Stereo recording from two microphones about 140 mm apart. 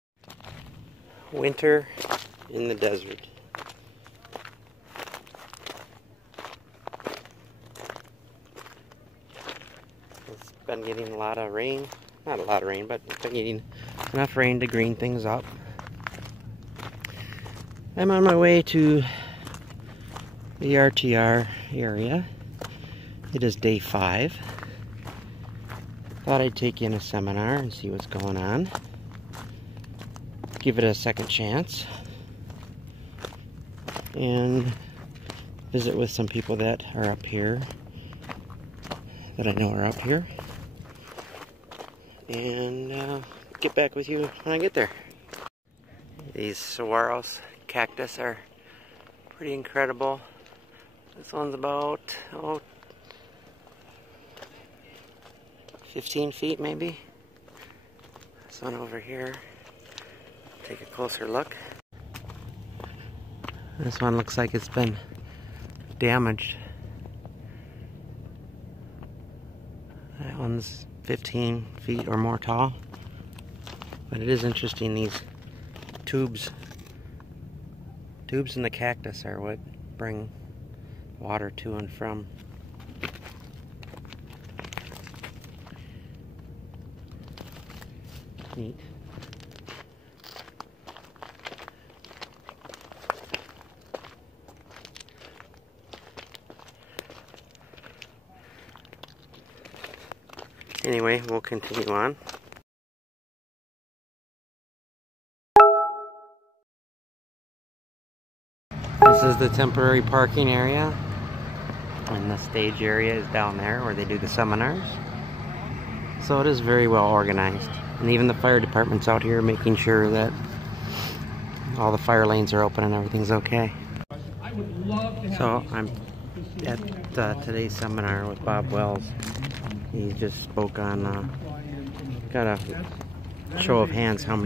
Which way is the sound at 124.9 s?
10° left (ahead or behind).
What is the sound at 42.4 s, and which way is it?
Speech, 85° right.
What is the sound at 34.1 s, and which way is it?
Speech, 55° right (ahead or behind).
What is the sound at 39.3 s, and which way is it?
Speech, 80° right.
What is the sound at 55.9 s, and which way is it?
Speech, 50° right (ahead or behind).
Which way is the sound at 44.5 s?
35° right (ahead or behind).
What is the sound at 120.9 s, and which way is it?
Vehicle, 25° right (ahead or behind).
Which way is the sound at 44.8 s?
25° right (ahead or behind).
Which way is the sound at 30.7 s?
40° right (ahead or behind).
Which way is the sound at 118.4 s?
35° right (ahead or behind).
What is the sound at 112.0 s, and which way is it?
Speech, 15° right (ahead or behind).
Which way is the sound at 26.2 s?
35° right (ahead or behind).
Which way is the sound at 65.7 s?
15° right (ahead or behind).